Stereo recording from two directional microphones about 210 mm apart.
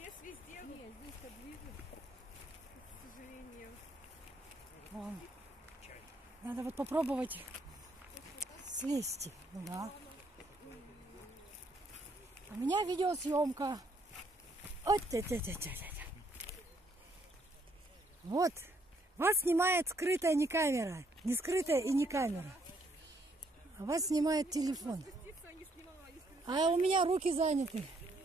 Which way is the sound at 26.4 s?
20° right (ahead or behind).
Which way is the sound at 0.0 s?
40° left (ahead or behind).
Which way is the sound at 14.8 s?
15° right (ahead or behind).